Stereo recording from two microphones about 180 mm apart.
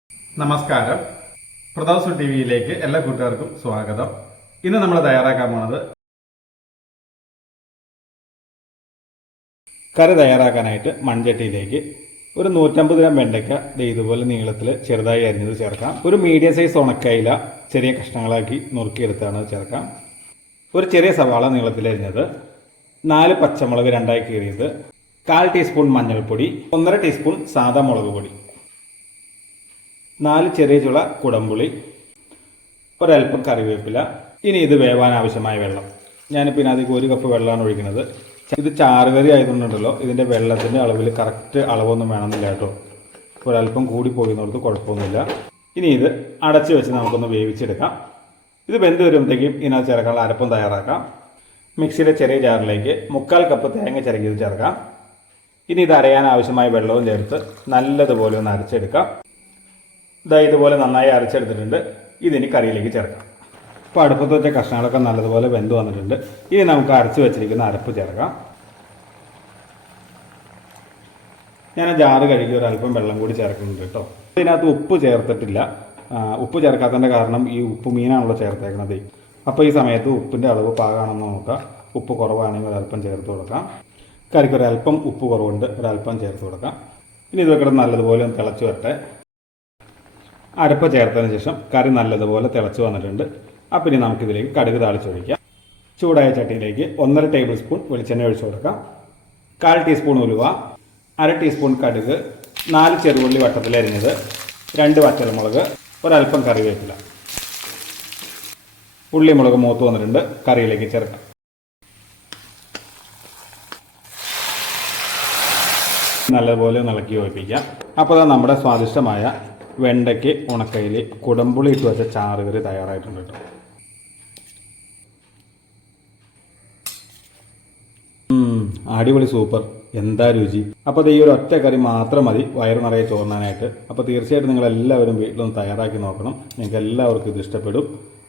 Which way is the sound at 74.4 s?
40° left (ahead or behind).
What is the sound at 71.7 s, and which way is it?
Speech, 45° left (ahead or behind).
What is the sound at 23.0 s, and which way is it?
Speech, 40° left (ahead or behind).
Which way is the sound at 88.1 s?
40° left (ahead or behind).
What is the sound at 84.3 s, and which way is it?
A man's voice, 35° left (ahead or behind).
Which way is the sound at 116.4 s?
40° left (ahead or behind).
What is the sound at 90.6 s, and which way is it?
A man's voice, 40° left (ahead or behind).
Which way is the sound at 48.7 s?
45° left (ahead or behind).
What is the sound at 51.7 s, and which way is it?
A man's voice, 35° left (ahead or behind).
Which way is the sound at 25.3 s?
40° left (ahead or behind).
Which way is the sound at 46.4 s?
45° left (ahead or behind).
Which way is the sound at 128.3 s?
30° left (ahead or behind).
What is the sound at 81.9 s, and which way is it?
A man's voice, 40° left (ahead or behind).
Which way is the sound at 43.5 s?
40° left (ahead or behind).